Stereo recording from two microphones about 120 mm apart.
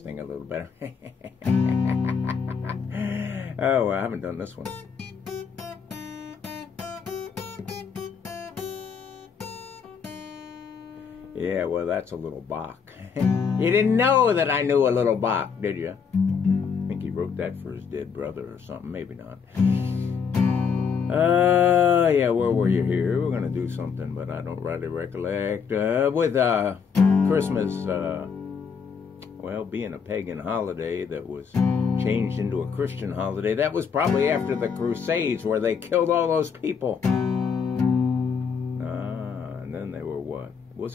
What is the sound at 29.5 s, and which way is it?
Speech, 15° right (ahead or behind).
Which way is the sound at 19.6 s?
20° right (ahead or behind).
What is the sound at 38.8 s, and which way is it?
Music, 15° right (ahead or behind).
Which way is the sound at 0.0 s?
20° right (ahead or behind).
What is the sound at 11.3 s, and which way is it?
Speech, 20° right (ahead or behind).